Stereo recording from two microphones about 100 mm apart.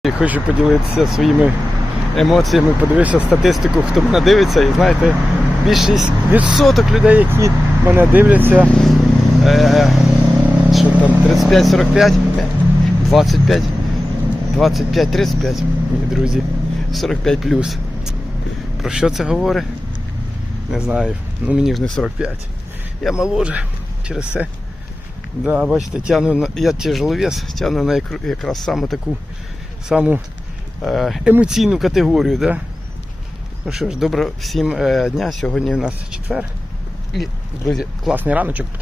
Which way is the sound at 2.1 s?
Centre (ahead or behind).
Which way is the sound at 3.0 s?
10° right (ahead or behind).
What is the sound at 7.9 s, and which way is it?
Speech, 20° right (ahead or behind).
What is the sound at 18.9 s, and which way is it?
Speech, 5° right (ahead or behind).